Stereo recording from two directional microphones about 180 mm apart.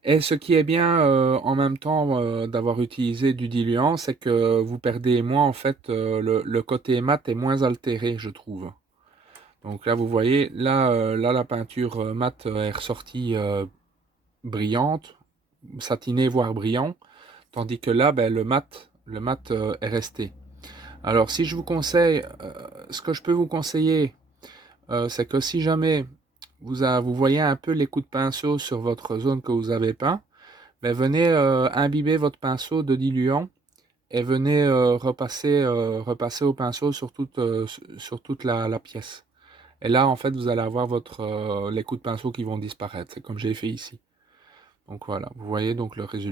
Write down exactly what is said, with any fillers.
Et ce qui est bien, heu, en même temps, heu, d'avoir utilisé du diluant, c'est que vous perdez moins en fait, heu, le le côté mat est moins altéré, je trouve. Donc là, vous voyez, là, heu, là la peinture, heu, mat est ressortie, heu, brillante, satinée, voire brillant, tandis que là, ben, le mat le mat, heu, est resté. Alors si je vous conseille, heu, ce que je peux vous conseiller, heu, c'est que si jamais vous a vous voyez un peu les coups de pinceau sur votre zone que vous avez peint, ben venez, heu, imbiber votre pinceau de diluant et venez, heu, repasser, heu, repasser au pinceau sur toute, heu, sur toute la la pièce. Et là, en fait, vous allez avoir votre, heu, les coups de pinceau qui vont disparaître. C'est comme j'ai fait ici. Donc voilà, vous voyez donc le résultat.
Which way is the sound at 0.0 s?
30° right (ahead or behind).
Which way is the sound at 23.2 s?
25° right (ahead or behind).